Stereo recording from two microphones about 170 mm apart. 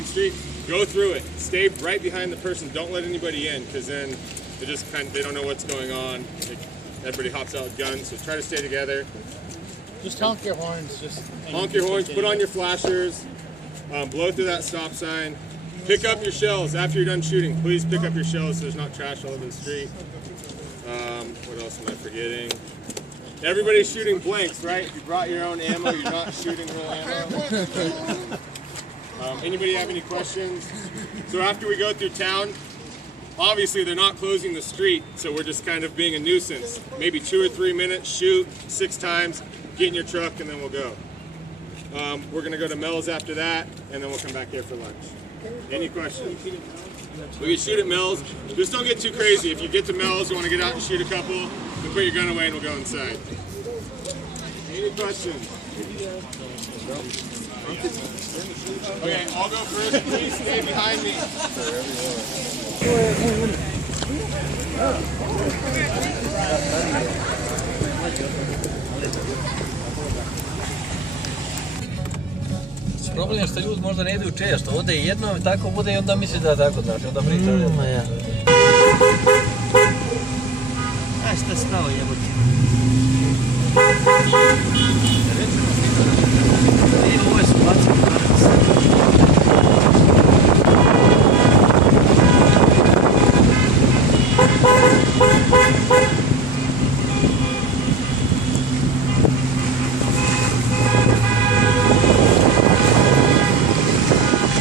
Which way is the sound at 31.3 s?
10° left (ahead or behind).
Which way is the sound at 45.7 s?
15° right (ahead or behind).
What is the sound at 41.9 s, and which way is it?
Speech, centre (ahead or behind).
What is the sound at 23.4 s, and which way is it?
Speech, 5° left (ahead or behind).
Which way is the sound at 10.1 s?
45° left (ahead or behind).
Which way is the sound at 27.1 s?
20° left (ahead or behind).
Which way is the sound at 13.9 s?
5° right (ahead or behind).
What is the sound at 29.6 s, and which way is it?
Speech, 40° left (ahead or behind).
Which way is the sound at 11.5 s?
Centre (ahead or behind).